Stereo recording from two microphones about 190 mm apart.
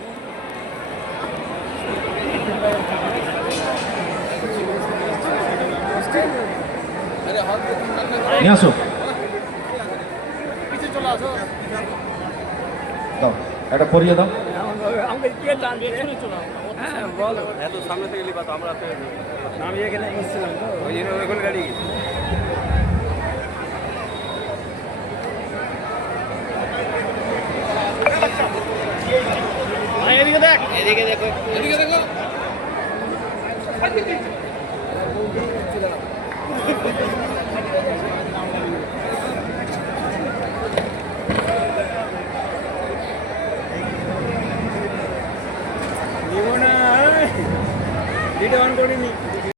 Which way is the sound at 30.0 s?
20° left (ahead or behind).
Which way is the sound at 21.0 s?
5° left (ahead or behind).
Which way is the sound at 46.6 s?
40° left (ahead or behind).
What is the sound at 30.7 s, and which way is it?
Speech, 45° right (ahead or behind).